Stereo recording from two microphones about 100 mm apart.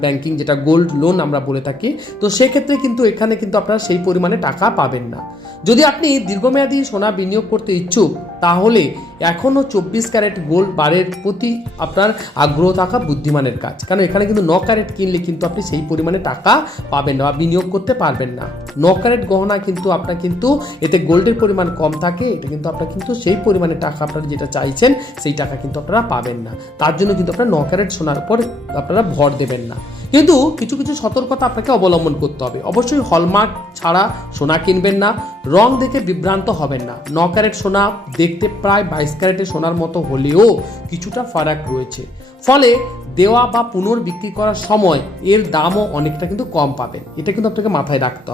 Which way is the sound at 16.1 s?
45° left (ahead or behind).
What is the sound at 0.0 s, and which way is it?
Speech, 50° left (ahead or behind).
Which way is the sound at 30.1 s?
35° left (ahead or behind).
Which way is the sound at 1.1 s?
50° left (ahead or behind).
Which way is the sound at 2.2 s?
40° left (ahead or behind).